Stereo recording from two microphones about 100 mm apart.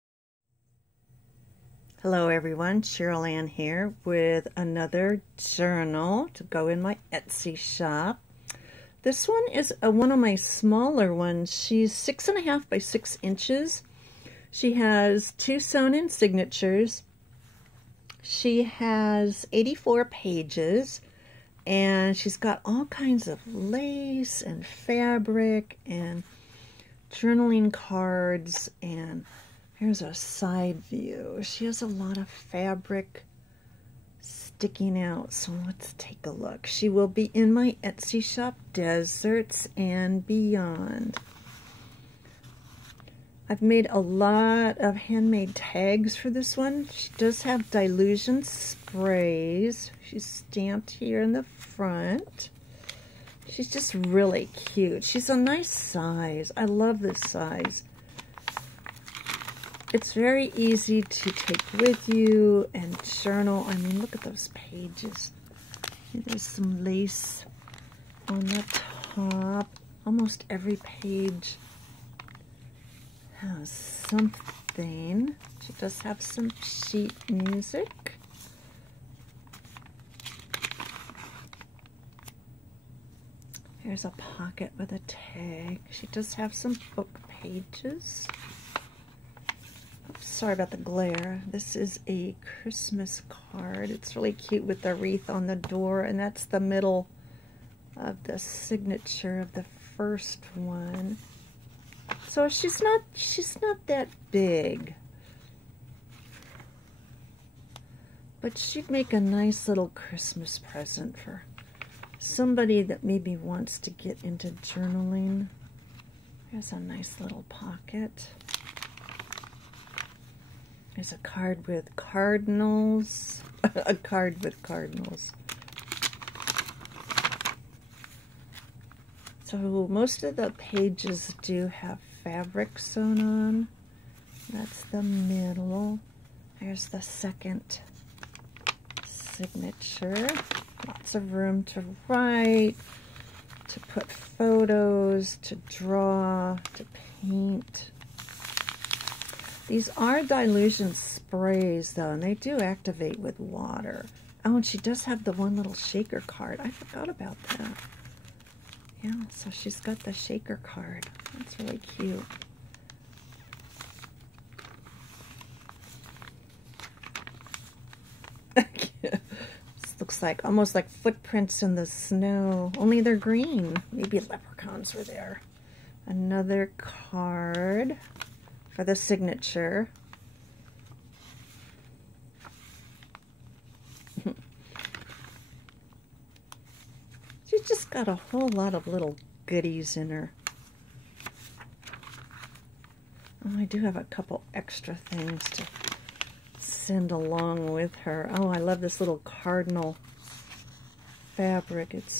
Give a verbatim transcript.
Hello everyone, Cheryl Ann here with another journal to go in my Etsy shop. This one is a, one of my smaller ones. She's six and a half by six inches. She has two sewn-in signatures. She has eighty-four pages, and she's got all kinds of lace and fabric and journaling cards, and here's a side view. She has a lot of fabric sticking out, so let's take a look. She will be in my Etsy shop, Deserts and Beyond. I've made a lot of handmade tags for this one. She does have Dylusion sprays. She's stamped here in the front. She's just really cute. She's a nice size. I love this size. It's very easy to take with you and journal. I mean, look at those pages. There's some lace on the top. Almost every page has something. She does have some sheet music. Here's a pocket with a tag. She does have some book pages. Sorry about the glare. This is a Christmas card. It's really cute with the wreath on the door, and that's the middle of the signature of the first one. So she's not she's not that big, but she'd make a nice little Christmas present for somebody that maybe wants to get into journaling. There's a nice little pocket. There's a card with cardinals. A card with cardinals. So most of the pages do have fabric sewn on. That's the middle. There's the second signature. Lots of room to write, to put photos, to draw, to paint. These are Dylusion sprays, though, and they do activate with water. Oh, and she does have the one little shaker card. I forgot about that. Yeah, so she's got the shaker card. That's really cute. This looks like almost like footprints in the snow, only they're green. Maybe leprechauns were there. Another card for the signature. She's just got a whole lot of little goodies in her. Oh, I do have a couple extra things to send along with her. Oh, I love this little cardinal fabric. It's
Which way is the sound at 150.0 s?
20° left (ahead or behind).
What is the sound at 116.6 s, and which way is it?
Speech, 20° left (ahead or behind).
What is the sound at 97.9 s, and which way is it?
Speech, 15° left (ahead or behind).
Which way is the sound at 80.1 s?
10° left (ahead or behind).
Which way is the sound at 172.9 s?
15° left (ahead or behind).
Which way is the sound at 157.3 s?
20° left (ahead or behind).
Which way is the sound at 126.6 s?
45° left (ahead or behind).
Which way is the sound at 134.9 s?
15° left (ahead or behind).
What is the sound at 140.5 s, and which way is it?
Crumpling, 60° left (ahead or behind).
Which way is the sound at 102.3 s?
15° left (ahead or behind).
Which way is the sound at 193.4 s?
20° left (ahead or behind).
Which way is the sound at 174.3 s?
30° left (ahead or behind).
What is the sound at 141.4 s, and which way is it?
Speech, 20° left (ahead or behind).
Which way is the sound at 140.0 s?
25° left (ahead or behind).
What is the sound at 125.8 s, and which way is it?
Crumpling, 15° left (ahead or behind).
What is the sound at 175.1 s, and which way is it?
Speech, 15° left (ahead or behind).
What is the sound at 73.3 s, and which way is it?
Speech, 15° left (ahead or behind).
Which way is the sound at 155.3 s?
25° left (ahead or behind).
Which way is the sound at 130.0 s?
10° left (ahead or behind).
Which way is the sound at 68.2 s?
25° left (ahead or behind).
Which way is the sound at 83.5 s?
20° left (ahead or behind).